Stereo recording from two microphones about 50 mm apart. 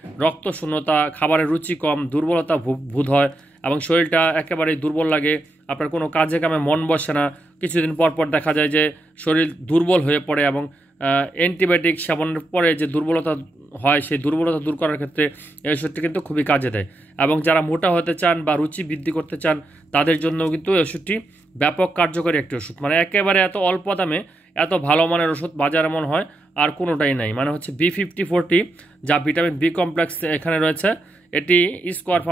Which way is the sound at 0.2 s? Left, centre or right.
Left.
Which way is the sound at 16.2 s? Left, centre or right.
Left.